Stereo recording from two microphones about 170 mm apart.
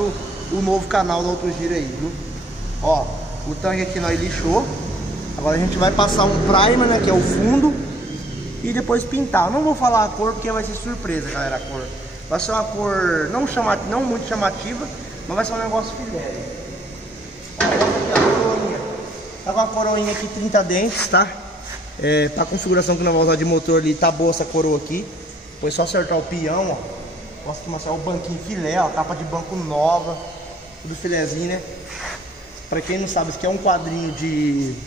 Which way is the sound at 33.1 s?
45° left (ahead or behind).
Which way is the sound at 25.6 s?
80° left.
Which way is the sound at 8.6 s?
10° left (ahead or behind).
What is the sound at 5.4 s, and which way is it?
A man's voice, 15° left (ahead or behind).